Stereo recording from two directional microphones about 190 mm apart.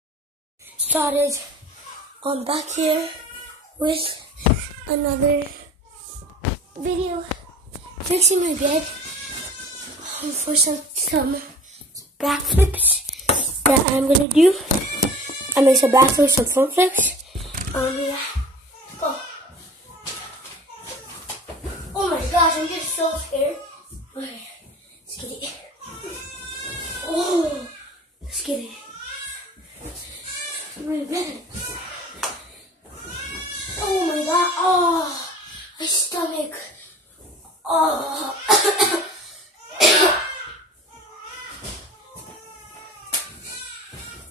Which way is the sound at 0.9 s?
10° right (ahead or behind).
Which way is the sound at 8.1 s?
35° right (ahead or behind).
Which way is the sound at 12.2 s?
Centre (ahead or behind).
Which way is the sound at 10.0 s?
35° right (ahead or behind).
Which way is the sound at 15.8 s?
15° right (ahead or behind).